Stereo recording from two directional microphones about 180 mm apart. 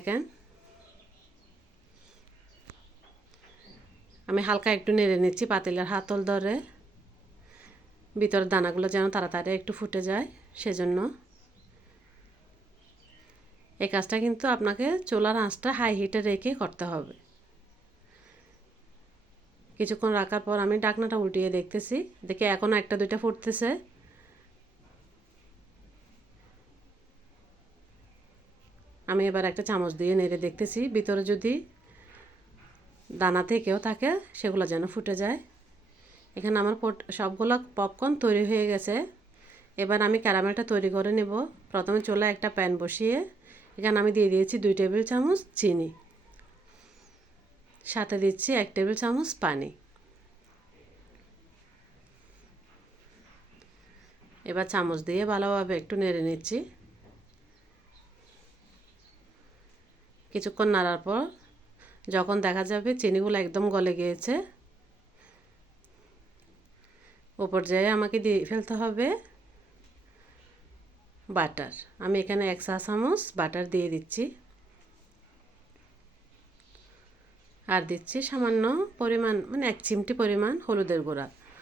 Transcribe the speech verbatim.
দেখেন আমি হালকা একটু নেড়ে নিচ্ছি পাতিলের হাতল ধরে, ভিতরের দানাগুলো যেন তাড়াতাড়ি একটু ফুটে যায় সেজন্য। এই কাজটা কিন্তু আপনাকে চুলার আঁচটা হাই হিটে রেখে করতে হবে। কিছুক্ষণ রাখার পর আমি ঢাকনাটা উল্টিয়ে দেখতেছি, দেখে এখনও একটা দুইটা ফুটতেছে। আমি এবার একটা চামচ দিয়ে নেড়ে দেখতেছি ভিতরে যদি দানা থেকেও থাকে সেগুলো যেন ফুটে যায়। এখানে আমার সবগুলো পপকর্ন তৈরি হয়ে গেছে। এবার আমি ক্যারামেলটা তৈরি করে নেব। প্রথমে চুলায় একটা প্যান বসিয়ে এখানে আমি দিয়ে দিয়েছি দুই টেবিল চামচ চিনি, সাথে দিচ্ছি এক টেবিল চামচ পানি। এবার চামচ দিয়ে ভালোভাবে একটু নেড়ে নিচ্ছি। কিছুক্ষণ নাড়ার পর যখন দেখা যাবে চিনিগুলো একদম গলে গিয়েছে, উপর যেয়ে আমাকে দিয়ে ফেলতে হবে বাটার। আমি এখানে এক চা চামচ বাটার দিয়ে দিচ্ছি, আর দিচ্ছি সামান্য পরিমাণ মানে এক চিমটি পরিমাণ হলুদের গুঁড়া।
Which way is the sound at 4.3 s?
5° right (ahead or behind).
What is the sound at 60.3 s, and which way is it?
A woman's voice, 5° right (ahead or behind).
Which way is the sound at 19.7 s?
10° right (ahead or behind).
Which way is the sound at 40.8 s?
10° right (ahead or behind).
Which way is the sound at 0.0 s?
10° right (ahead or behind).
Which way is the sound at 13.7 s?
5° right (ahead or behind).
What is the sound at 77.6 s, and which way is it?
Speech, 10° right (ahead or behind).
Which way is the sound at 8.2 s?
10° right (ahead or behind).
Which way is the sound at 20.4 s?
10° right (ahead or behind).